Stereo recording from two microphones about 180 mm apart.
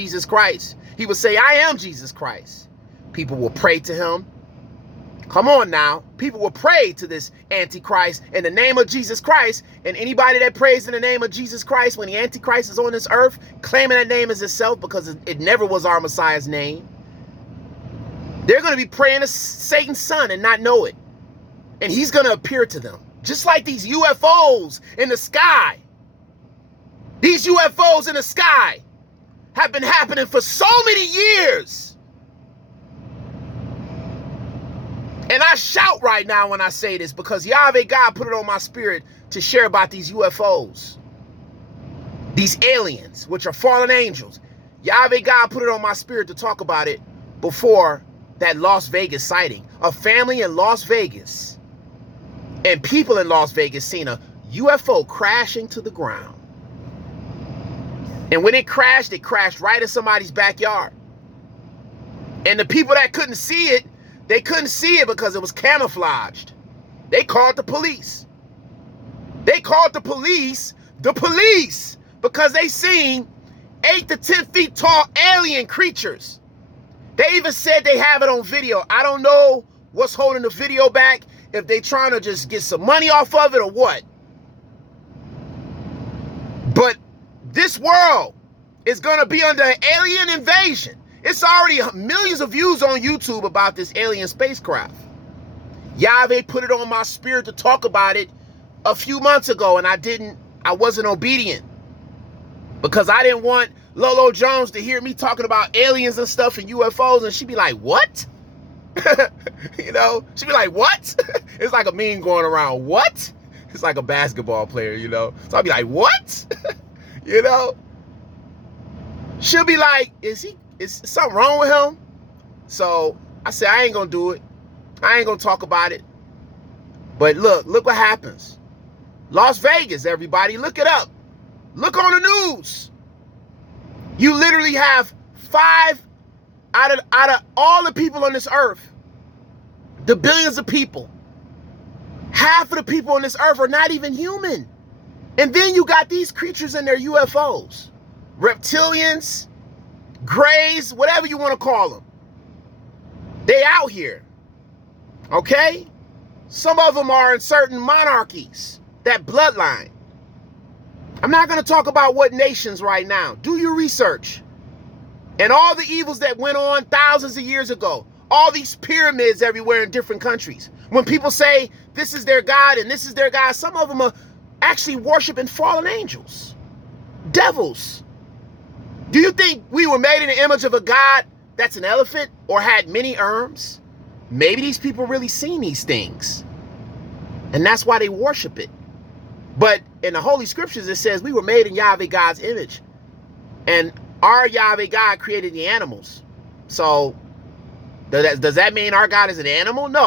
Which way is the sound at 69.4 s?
10° right (ahead or behind).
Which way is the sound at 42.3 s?
15° right (ahead or behind).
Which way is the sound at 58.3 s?
10° right (ahead or behind).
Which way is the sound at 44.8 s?
15° right (ahead or behind).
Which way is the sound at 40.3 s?
15° right (ahead or behind).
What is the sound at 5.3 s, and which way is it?
Speech, 10° right (ahead or behind).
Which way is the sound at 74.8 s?
5° right (ahead or behind).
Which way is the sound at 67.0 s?
10° right (ahead or behind).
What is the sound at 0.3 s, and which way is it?
Speech, 10° right (ahead or behind).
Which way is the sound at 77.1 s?
15° right (ahead or behind).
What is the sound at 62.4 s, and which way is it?
Speech, 15° right (ahead or behind).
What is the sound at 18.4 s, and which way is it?
Speech, 15° right (ahead or behind).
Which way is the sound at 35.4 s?
15° right (ahead or behind).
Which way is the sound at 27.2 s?
10° right (ahead or behind).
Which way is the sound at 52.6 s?
15° right (ahead or behind).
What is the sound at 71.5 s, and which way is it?
A woman's voice, centre (ahead or behind).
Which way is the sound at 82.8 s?
15° right (ahead or behind).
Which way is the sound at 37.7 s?
15° right (ahead or behind).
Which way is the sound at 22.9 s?
15° right (ahead or behind).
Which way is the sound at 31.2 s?
5° right (ahead or behind).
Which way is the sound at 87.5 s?
5° right (ahead or behind).